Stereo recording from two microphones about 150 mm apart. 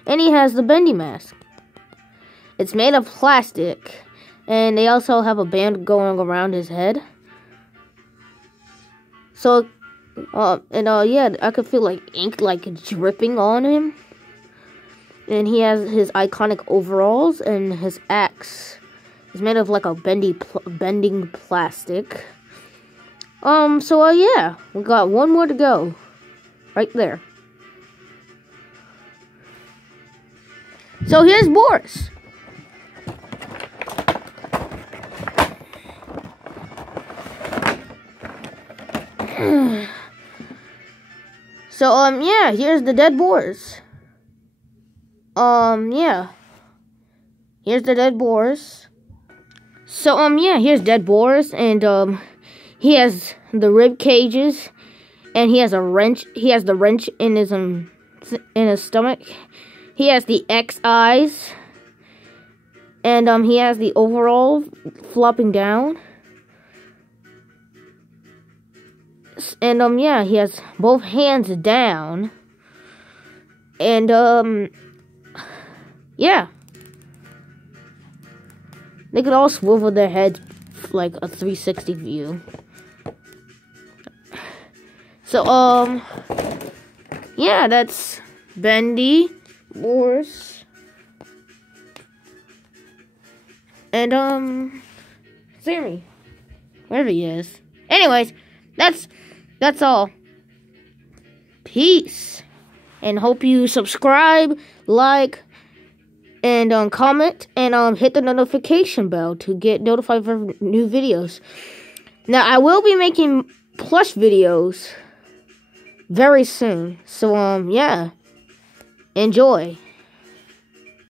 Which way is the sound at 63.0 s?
10° right (ahead or behind).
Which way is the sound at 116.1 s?
Centre (ahead or behind).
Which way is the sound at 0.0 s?
10° left (ahead or behind).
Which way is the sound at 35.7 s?
Centre (ahead or behind).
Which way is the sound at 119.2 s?
5° left (ahead or behind).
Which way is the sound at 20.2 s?
5° left (ahead or behind).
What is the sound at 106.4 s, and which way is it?
Speech, centre (ahead or behind).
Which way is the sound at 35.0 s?
15° left (ahead or behind).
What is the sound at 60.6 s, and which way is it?
A woman's voice, 10° right (ahead or behind).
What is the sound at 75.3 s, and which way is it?
Music, 10° right (ahead or behind).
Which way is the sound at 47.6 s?
Centre (ahead or behind).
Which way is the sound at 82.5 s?
10° left (ahead or behind).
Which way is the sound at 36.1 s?
15° left (ahead or behind).